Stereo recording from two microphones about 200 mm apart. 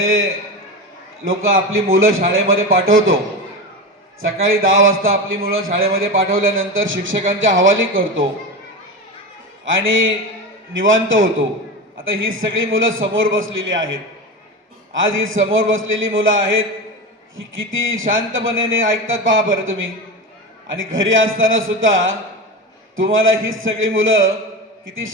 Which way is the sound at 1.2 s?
80° right.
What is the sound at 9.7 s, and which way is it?
A man's voice, 75° right (ahead or behind).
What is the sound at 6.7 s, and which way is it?
A man's voice, 75° right (ahead or behind).